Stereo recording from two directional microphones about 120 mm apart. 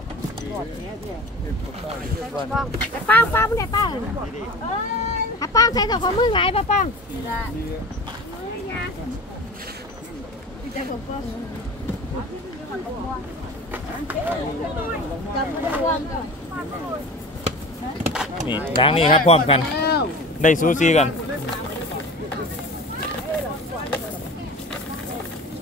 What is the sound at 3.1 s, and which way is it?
Speech, 15° left (ahead or behind).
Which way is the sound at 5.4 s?
30° left (ahead or behind).